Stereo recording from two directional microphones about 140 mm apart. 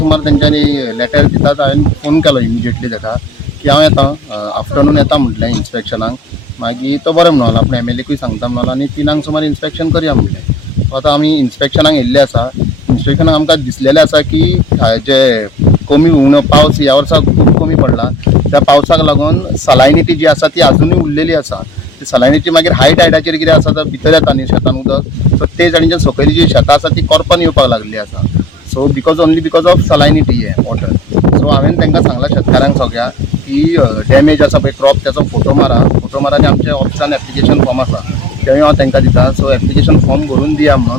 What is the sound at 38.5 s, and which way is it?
Speech, 10° left (ahead or behind).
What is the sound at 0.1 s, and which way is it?
Speech, 40° left (ahead or behind).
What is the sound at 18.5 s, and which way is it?
Speech, 25° left (ahead or behind).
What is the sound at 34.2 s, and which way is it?
Speech, 15° left (ahead or behind).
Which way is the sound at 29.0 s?
20° left (ahead or behind).